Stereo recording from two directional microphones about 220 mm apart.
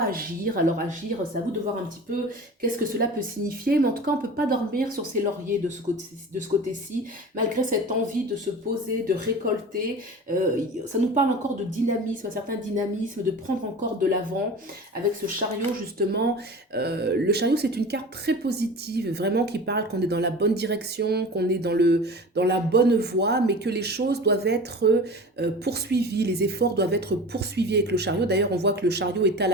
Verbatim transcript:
agir. Alors agir, c'est à vous de voir un petit peu qu'est-ce que cela peut signifier, mais en tout cas on ne peut pas dormir sur ses lauriers de ce côté, de ce côté-ci, malgré cette envie de se poser, de récolter. Euh, ça nous parle encore de dynamisme, un certain dynamisme, de prendre encore de l'avant avec ce chariot justement. Euh, le chariot, c'est une carte très positive, vraiment qui parle qu'on est dans la bonne direction, qu'on est dans, le, dans la bonne voie, mais que les choses doivent être euh, poursuivies, les efforts doivent être poursuivis avec le chariot. D'ailleurs, on voit que le chariot est à la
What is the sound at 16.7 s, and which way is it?
Speech, 45° right (ahead or behind).